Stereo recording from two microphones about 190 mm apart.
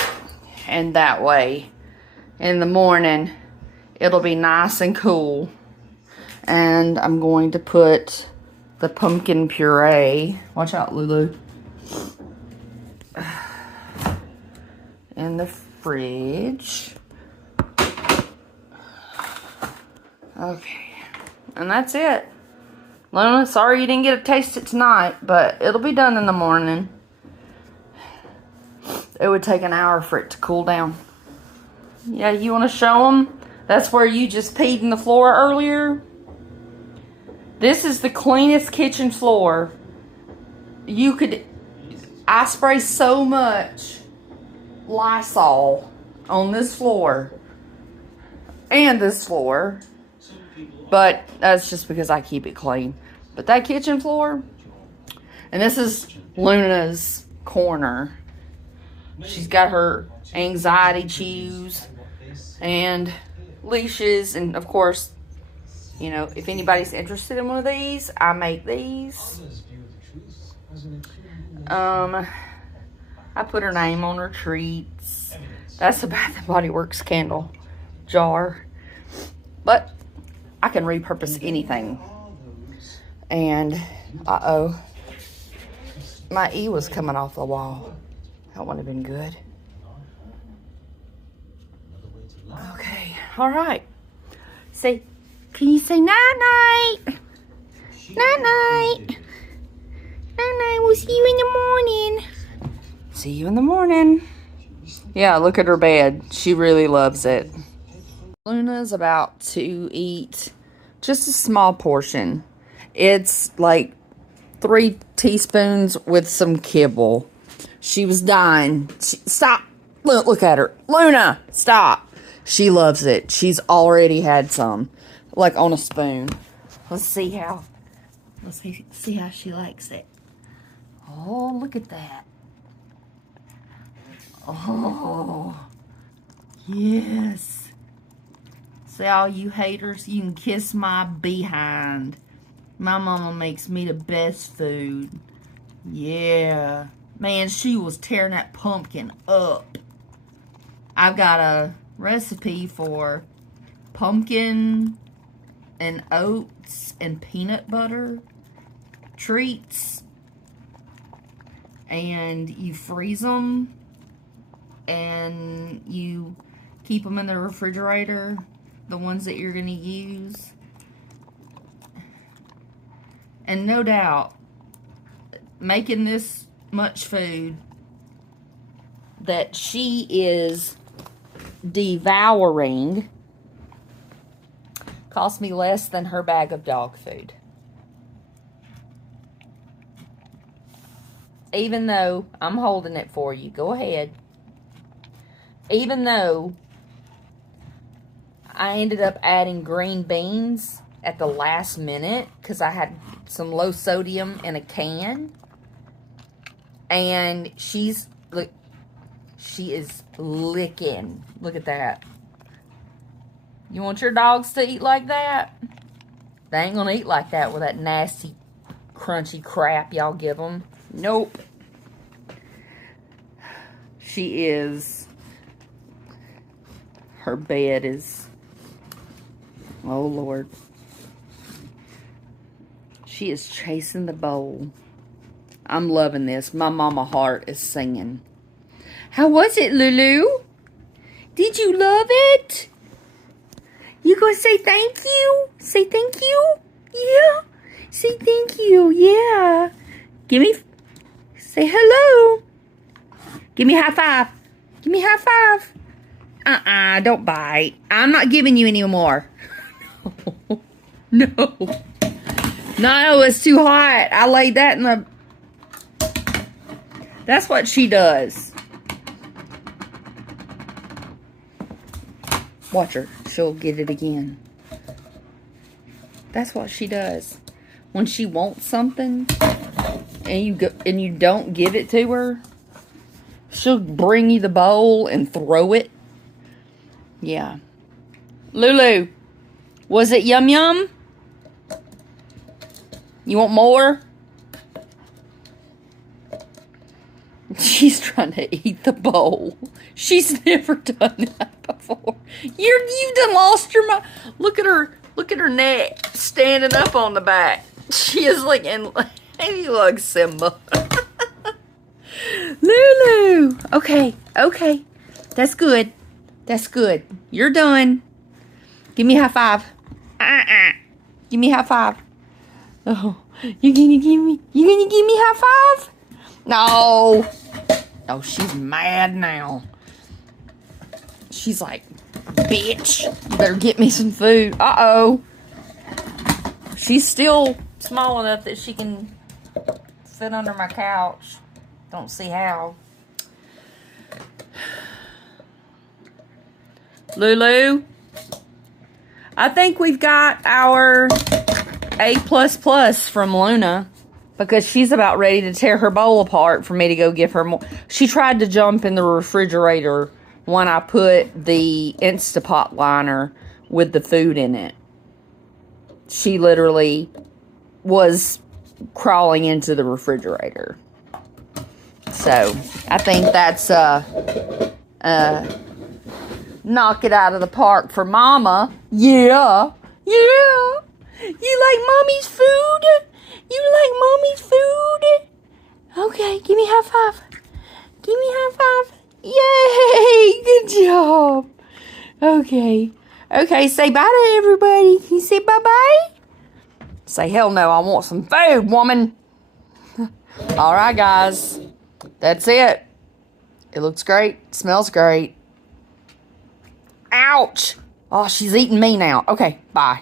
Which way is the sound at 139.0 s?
30° left (ahead or behind).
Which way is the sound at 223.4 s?
10° left (ahead or behind).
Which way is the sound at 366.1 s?
10° left (ahead or behind).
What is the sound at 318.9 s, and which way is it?
Speech, 5° left (ahead or behind).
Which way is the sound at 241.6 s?
20° left (ahead or behind).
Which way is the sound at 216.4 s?
15° left (ahead or behind).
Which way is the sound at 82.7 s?
20° left (ahead or behind).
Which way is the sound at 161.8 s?
40° left (ahead or behind).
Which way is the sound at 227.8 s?
10° left (ahead or behind).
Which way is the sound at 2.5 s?
10° left (ahead or behind).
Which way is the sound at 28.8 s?
10° right (ahead or behind).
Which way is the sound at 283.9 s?
5° left (ahead or behind).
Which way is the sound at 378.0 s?
10° left (ahead or behind).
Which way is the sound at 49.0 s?
10° right (ahead or behind).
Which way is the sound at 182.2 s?
25° left (ahead or behind).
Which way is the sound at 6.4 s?
15° left (ahead or behind).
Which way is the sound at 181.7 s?
30° left (ahead or behind).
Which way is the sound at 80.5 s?
10° left (ahead or behind).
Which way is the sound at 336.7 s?
10° left (ahead or behind).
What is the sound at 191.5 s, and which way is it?
Speech, 15° left (ahead or behind).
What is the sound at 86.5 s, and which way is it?
Speech, 15° left (ahead or behind).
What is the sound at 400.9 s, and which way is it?
Speech, 5° right (ahead or behind).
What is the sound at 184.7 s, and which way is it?
A woman's voice, 20° left (ahead or behind).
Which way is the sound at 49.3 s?
15° left (ahead or behind).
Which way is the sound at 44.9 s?
15° right (ahead or behind).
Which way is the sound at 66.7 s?
10° left (ahead or behind).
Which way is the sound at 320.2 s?
Centre (ahead or behind).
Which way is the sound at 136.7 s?
35° left (ahead or behind).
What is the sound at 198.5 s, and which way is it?
A woman's voice, 15° left (ahead or behind).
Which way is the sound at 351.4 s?
55° right (ahead or behind).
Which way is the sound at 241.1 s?
20° left (ahead or behind).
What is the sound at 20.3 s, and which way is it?
Speech, centre (ahead or behind).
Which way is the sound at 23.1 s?
Centre (ahead or behind).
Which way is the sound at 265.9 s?
25° left (ahead or behind).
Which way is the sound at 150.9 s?
40° left (ahead or behind).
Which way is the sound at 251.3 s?
15° left (ahead or behind).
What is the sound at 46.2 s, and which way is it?
Speech, 10° right (ahead or behind).